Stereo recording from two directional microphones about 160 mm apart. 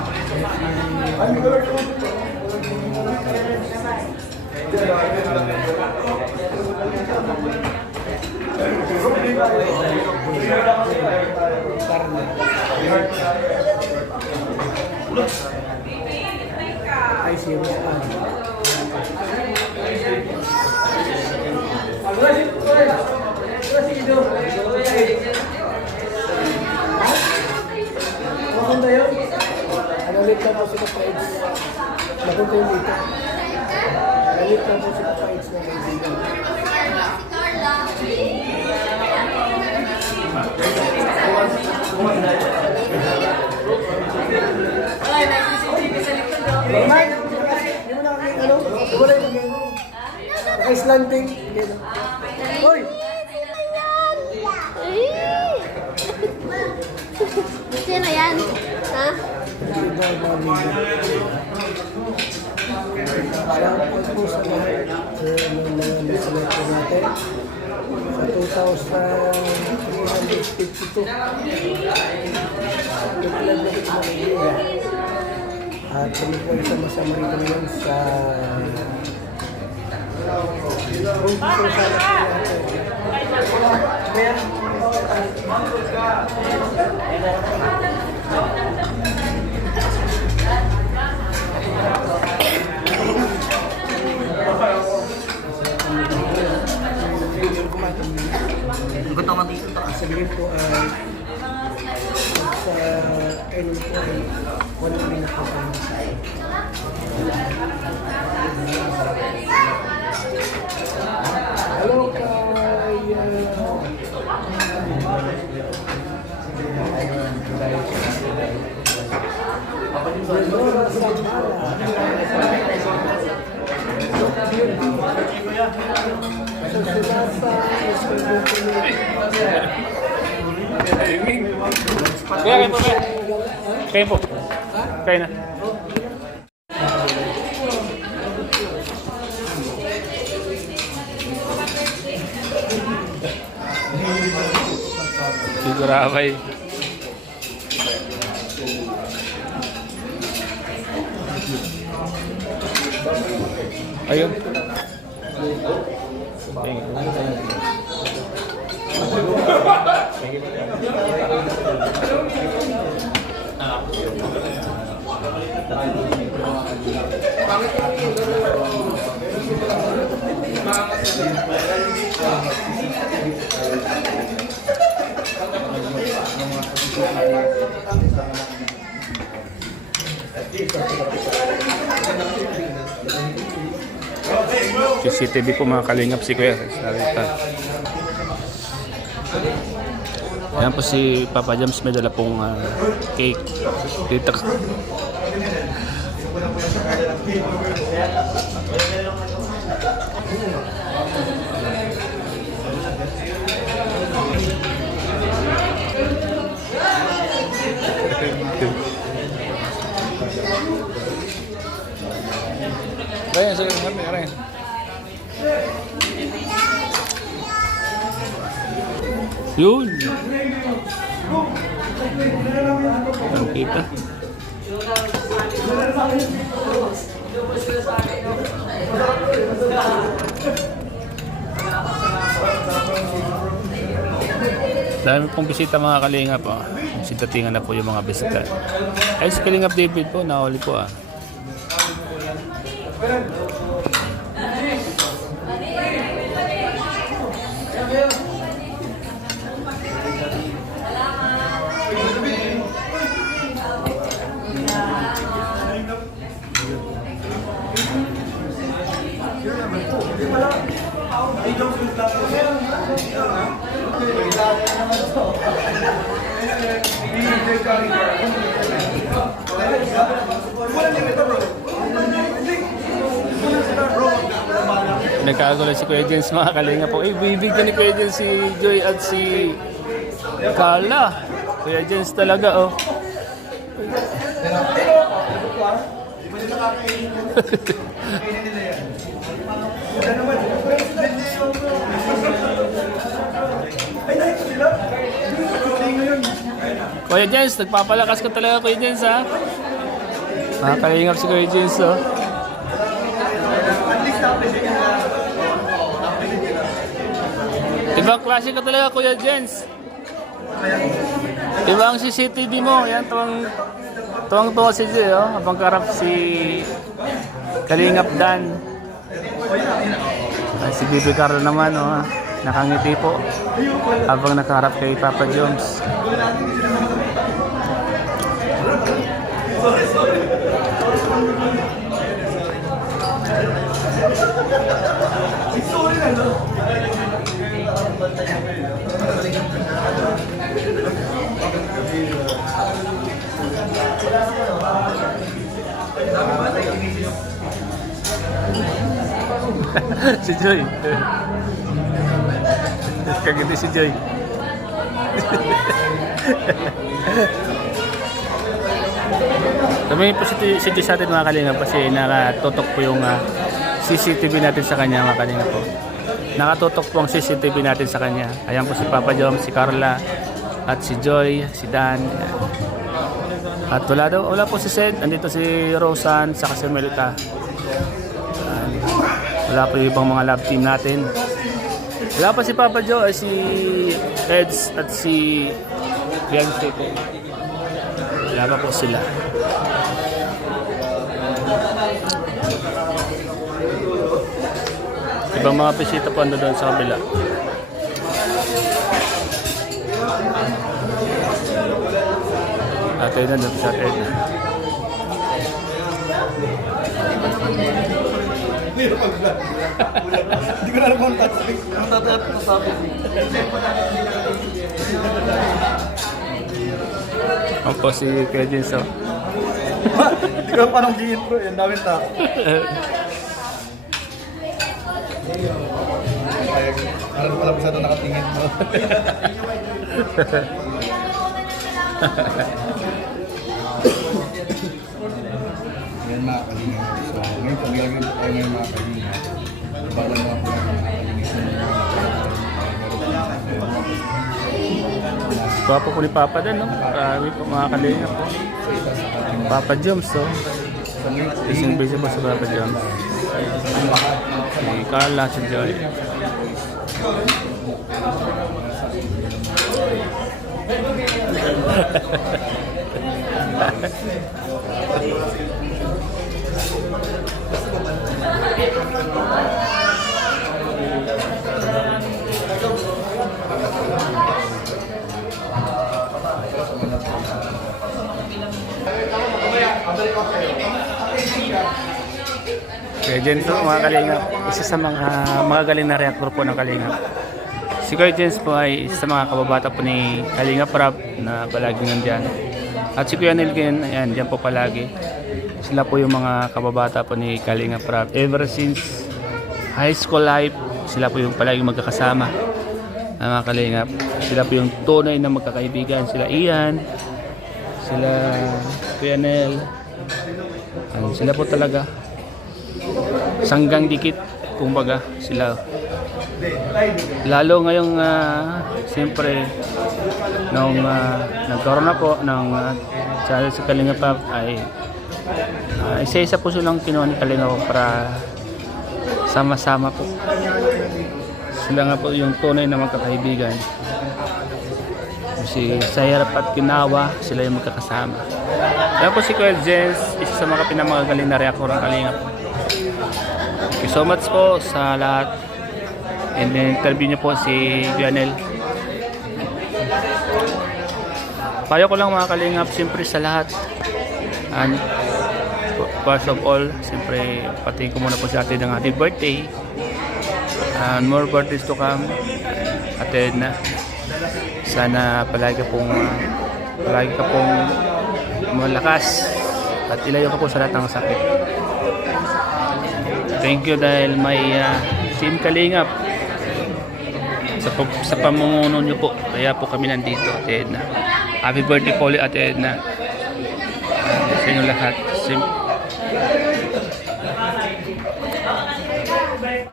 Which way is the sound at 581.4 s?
Centre (ahead or behind).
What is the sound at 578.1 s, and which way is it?
Speech, centre (ahead or behind).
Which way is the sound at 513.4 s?
10° left (ahead or behind).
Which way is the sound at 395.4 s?
Centre (ahead or behind).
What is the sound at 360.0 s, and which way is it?
Speech, 10° right (ahead or behind).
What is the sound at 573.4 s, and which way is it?
Speech, 5° right (ahead or behind).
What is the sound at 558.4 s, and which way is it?
Speech, 10° right (ahead or behind).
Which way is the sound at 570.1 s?
15° right (ahead or behind).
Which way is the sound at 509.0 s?
40° left (ahead or behind).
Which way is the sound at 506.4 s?
10° left (ahead or behind).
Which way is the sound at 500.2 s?
Centre (ahead or behind).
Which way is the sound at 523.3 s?
5° left (ahead or behind).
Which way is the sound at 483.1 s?
10° right (ahead or behind).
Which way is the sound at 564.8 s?
15° right (ahead or behind).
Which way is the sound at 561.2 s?
10° right (ahead or behind).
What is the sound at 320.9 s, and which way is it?
Speech, 15° right (ahead or behind).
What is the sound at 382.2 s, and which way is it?
Speech, 20° right (ahead or behind).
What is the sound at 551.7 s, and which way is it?
Speech, 10° right (ahead or behind).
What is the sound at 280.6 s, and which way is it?
Speech, 25° right (ahead or behind).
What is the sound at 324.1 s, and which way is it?
Speech, 15° right (ahead or behind).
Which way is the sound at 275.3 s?
35° right (ahead or behind).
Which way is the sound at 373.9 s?
20° right (ahead or behind).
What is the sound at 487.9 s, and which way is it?
A man's voice, 10° right (ahead or behind).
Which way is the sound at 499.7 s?
15° left (ahead or behind).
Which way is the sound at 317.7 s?
15° right (ahead or behind).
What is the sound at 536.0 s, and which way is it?
Speech, 15° left (ahead or behind).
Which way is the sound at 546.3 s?
10° right (ahead or behind).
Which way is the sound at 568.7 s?
Centre (ahead or behind).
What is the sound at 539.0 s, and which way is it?
Speech, 5° right (ahead or behind).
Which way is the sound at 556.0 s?
10° right (ahead or behind).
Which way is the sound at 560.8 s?
Centre (ahead or behind).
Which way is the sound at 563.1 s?
Centre (ahead or behind).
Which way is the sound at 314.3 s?
20° right (ahead or behind).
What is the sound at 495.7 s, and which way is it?
Speech, 15° left (ahead or behind).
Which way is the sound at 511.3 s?
30° left (ahead or behind).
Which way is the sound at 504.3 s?
25° left (ahead or behind).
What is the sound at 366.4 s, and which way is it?
Speech, 20° right (ahead or behind).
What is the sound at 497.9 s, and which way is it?
A man's voice, 15° left (ahead or behind).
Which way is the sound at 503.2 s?
5° left (ahead or behind).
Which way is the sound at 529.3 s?
5° left (ahead or behind).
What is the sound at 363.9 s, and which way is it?
Speech, 15° right (ahead or behind).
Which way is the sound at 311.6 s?
25° right (ahead or behind).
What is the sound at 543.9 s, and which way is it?
Speech, centre (ahead or behind).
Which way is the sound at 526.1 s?
10° left (ahead or behind).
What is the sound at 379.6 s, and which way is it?
Speech, 20° right (ahead or behind).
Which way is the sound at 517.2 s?
5° left (ahead or behind).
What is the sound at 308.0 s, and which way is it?
Speech, 30° right (ahead or behind).